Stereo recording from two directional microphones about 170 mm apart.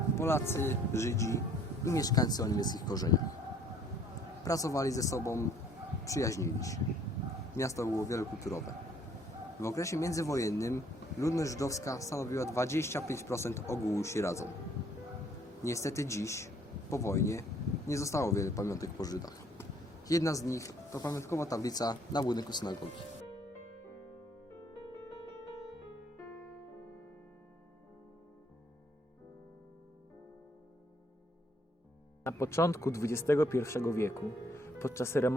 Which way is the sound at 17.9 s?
20° left (ahead or behind).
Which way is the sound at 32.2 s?
15° left (ahead or behind).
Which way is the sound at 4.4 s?
20° left (ahead or behind).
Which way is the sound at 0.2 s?
15° left (ahead or behind).